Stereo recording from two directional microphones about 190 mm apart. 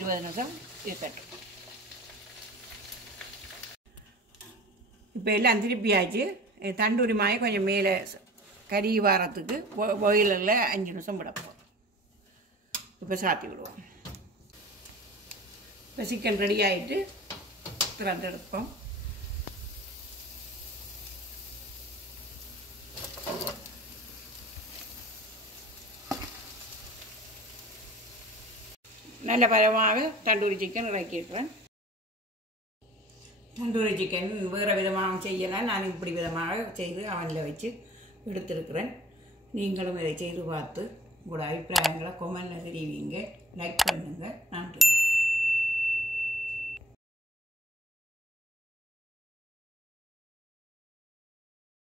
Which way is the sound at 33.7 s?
25° right (ahead or behind).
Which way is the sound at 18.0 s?
55° right (ahead or behind).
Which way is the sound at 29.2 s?
40° right (ahead or behind).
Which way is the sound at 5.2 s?
55° right (ahead or behind).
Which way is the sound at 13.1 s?
45° right (ahead or behind).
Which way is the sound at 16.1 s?
55° right (ahead or behind).